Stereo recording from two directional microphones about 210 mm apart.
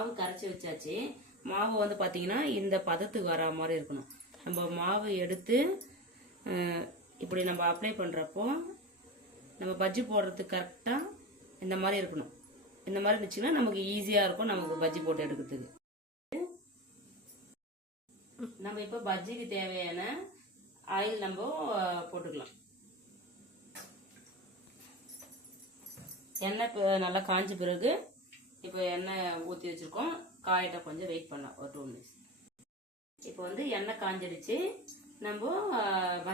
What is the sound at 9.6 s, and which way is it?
Speech, 45° right (ahead or behind).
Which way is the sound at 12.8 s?
40° right (ahead or behind).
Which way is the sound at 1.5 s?
45° right (ahead or behind).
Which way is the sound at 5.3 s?
45° right (ahead or behind).